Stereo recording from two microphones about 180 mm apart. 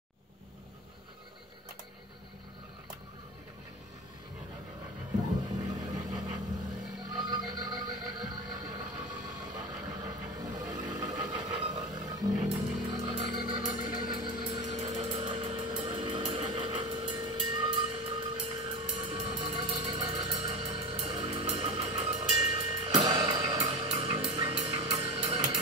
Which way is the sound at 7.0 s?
20° right (ahead or behind).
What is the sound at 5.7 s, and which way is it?
Vehicle, 20° right (ahead or behind).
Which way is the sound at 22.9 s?
20° right (ahead or behind).